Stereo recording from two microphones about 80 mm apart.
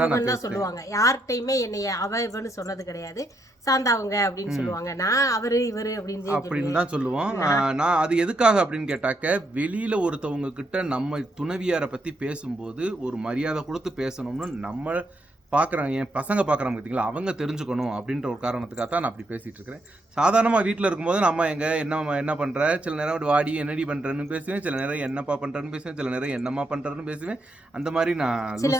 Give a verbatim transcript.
தான் சொல்லுவாங்க. யார்கிட்டையுமே என்னைய அவ இவன்னு சொல்றது கிடையாது, சார்ந்தவங்க அப்படின்னு சொல்லுவாங்க. நான் அவரு இவரு அப்படின்னு அப்படின்னு தான் சொல்லுவோம். நான் அது எதுக்காக அப்படின்னு கேட்டாக்க, வெளியில ஒருத்தவங்க கிட்ட நம்ம துணைவியாரை பத்தி பேசும்போது ஒரு மரியாதை கொடுத்து பேசணும்னு நம்ம பார்க்குறாங்க, என் பசங்க பார்க்குறாங்க பார்த்தீங்களா, அவங்க தெரிஞ்சுக்கணும் அப்படின்ற ஒரு காரணத்துக்காக தான் நான் அப்படி பேசிகிட்டு இருக்கிறேன். சாதாரணமாக வீட்டில் இருக்கும்போது நம்ம எங்கே என்ன என்ன பண்ணுற, சில நேரம் வாடி என்னடி பண்ணுறேன்னு பேசுவேன், சில நேரம் என்னப்பா பண்ணுறேன்னு பேசுவேன், சில நேரம் என்னம்மா பண்ணுறேன்னு பேசுவேன். அந்த மாதிரி நான் சில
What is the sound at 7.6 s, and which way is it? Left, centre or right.
Speech, centre.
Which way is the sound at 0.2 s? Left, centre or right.
Left.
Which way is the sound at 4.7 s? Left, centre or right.
Left.